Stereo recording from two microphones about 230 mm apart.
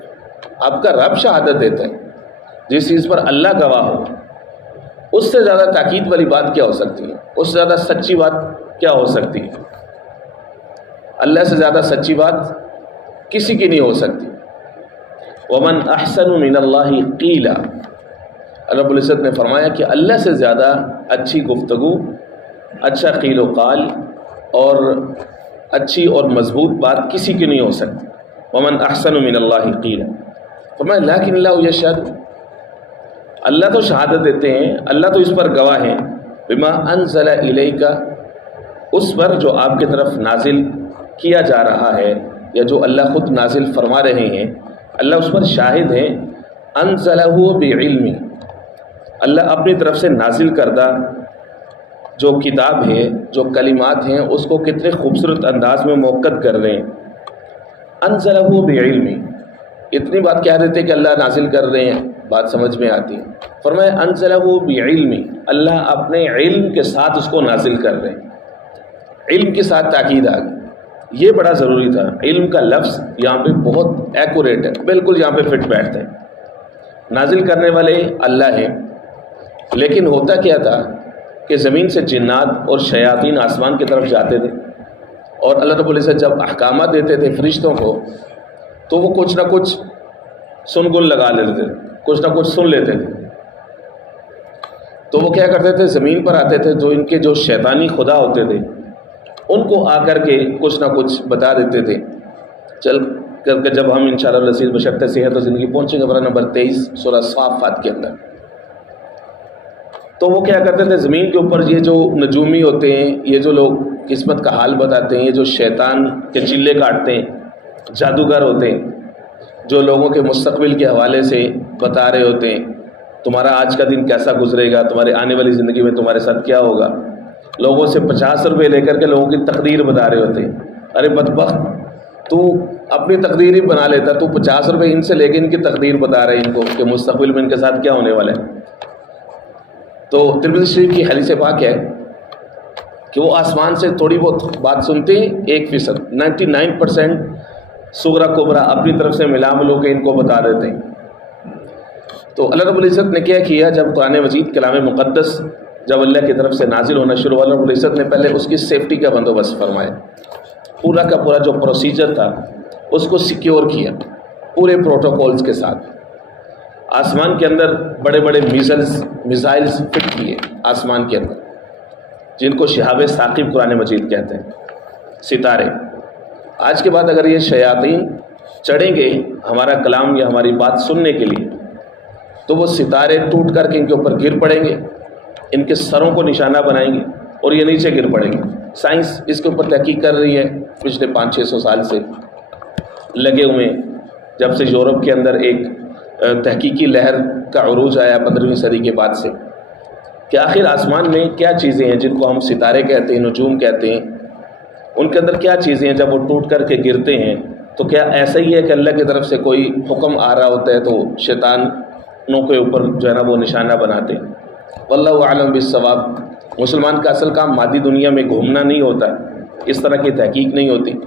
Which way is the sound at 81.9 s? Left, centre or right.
Right.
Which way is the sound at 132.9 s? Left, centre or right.
Right.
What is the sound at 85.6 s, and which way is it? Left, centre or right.
A man's voice, right.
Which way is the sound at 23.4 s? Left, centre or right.
Right.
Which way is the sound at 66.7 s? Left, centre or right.
Right.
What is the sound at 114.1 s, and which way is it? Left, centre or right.
A man's voice, right.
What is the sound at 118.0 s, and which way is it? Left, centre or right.
A man's voice, right.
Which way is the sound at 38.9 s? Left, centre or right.
Right.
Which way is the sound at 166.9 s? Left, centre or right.
Right.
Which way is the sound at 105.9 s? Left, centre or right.
Right.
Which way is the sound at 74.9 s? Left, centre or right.
Right.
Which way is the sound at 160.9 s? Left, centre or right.
Right.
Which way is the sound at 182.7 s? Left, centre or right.
Right.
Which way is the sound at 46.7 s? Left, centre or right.
Right.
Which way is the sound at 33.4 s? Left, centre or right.
Right.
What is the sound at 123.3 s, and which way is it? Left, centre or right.
A man's voice, right.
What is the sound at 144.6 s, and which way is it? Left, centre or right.
Speech, right.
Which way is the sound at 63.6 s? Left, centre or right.
Right.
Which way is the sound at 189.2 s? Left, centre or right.
Right.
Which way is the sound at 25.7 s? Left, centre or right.
Right.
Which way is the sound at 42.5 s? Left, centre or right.
Right.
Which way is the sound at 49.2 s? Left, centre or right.
Right.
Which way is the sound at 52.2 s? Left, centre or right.
Right.